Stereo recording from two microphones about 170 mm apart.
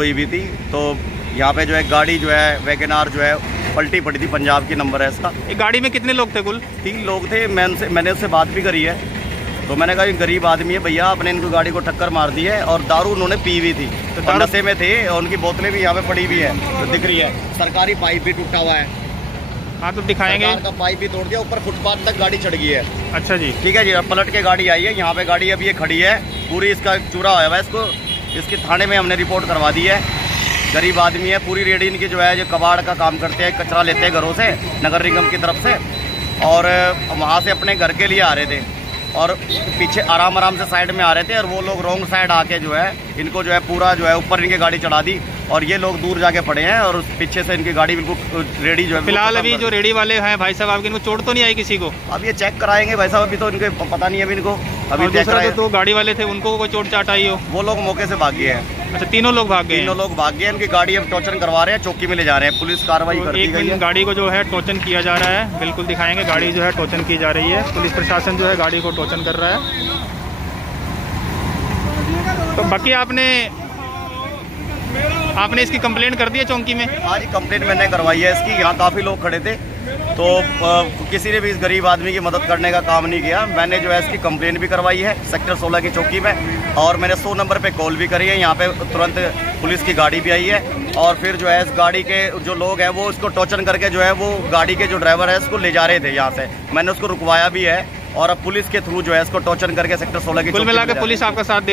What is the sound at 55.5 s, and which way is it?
Speech, 15° left (ahead or behind).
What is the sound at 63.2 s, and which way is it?
Speech, 5° left (ahead or behind).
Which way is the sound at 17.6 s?
60° left (ahead or behind).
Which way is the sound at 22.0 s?
50° left (ahead or behind).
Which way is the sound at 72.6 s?
10° left (ahead or behind).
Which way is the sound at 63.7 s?
5° left (ahead or behind).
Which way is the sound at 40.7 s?
10° left (ahead or behind).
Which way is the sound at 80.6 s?
Centre (ahead or behind).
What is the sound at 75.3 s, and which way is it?
Speech, centre (ahead or behind).